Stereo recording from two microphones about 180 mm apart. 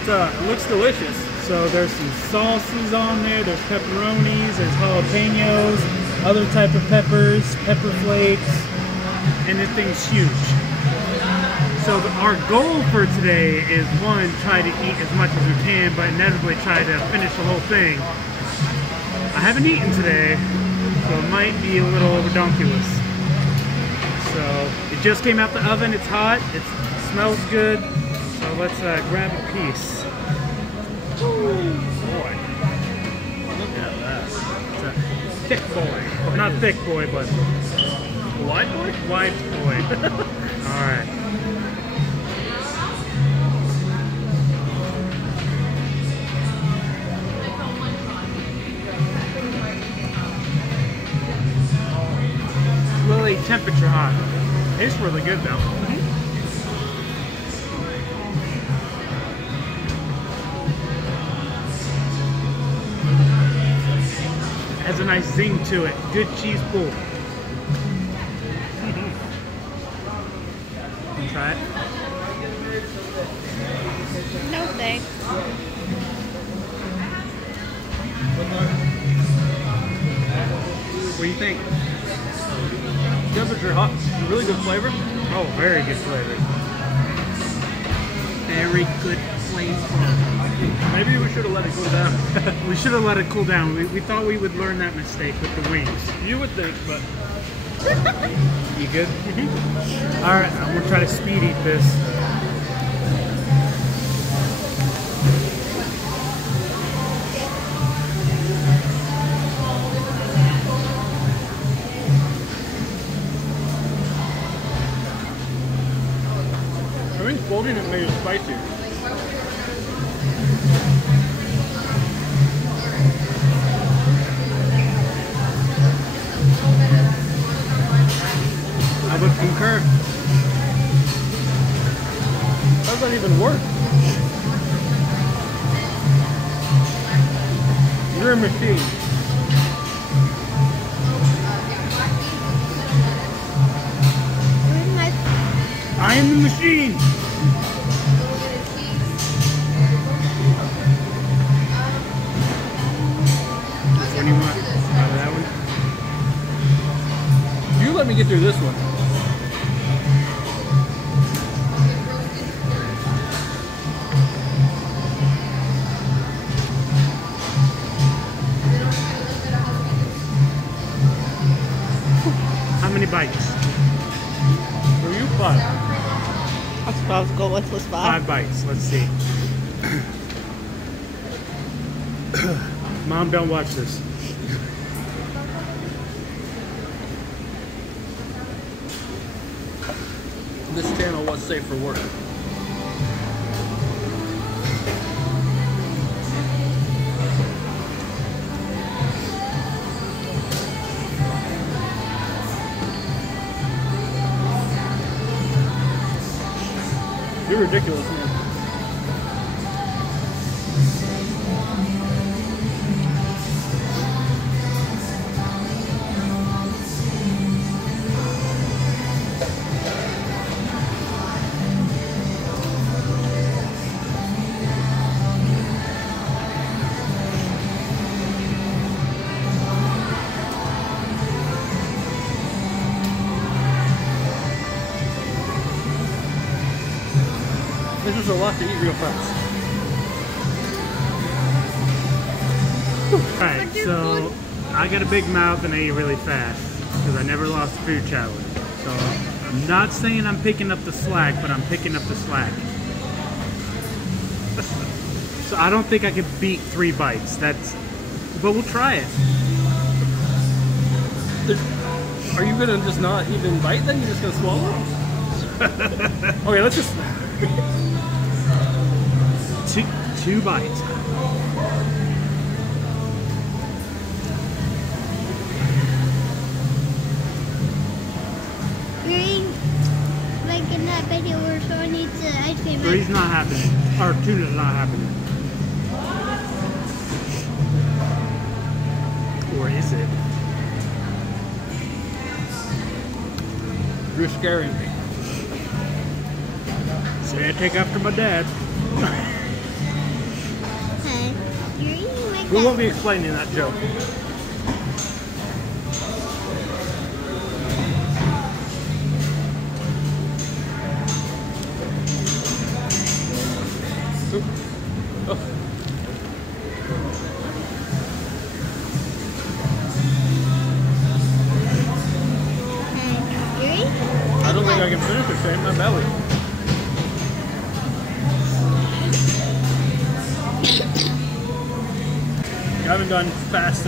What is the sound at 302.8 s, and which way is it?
Speech, 15° left (ahead or behind).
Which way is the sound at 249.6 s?
10° right (ahead or behind).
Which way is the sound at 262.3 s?
15° left (ahead or behind).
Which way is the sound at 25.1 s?
10° right (ahead or behind).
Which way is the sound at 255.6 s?
10° right (ahead or behind).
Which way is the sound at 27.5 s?
10° right (ahead or behind).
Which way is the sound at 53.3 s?
15° right (ahead or behind).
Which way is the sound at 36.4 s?
10° right (ahead or behind).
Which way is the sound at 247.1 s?
15° right (ahead or behind).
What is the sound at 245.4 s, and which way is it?
Speech, 15° right (ahead or behind).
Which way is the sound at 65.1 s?
15° right (ahead or behind).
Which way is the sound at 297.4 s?
10° right (ahead or behind).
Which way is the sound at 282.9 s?
15° right (ahead or behind).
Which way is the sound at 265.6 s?
10° right (ahead or behind).